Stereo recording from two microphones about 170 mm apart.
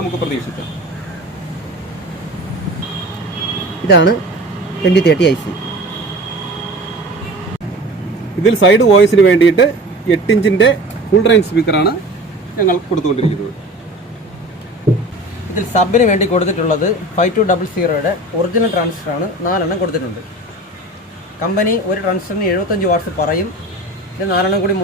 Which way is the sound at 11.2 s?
90° left.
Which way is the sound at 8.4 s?
90° left.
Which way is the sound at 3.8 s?
90° left.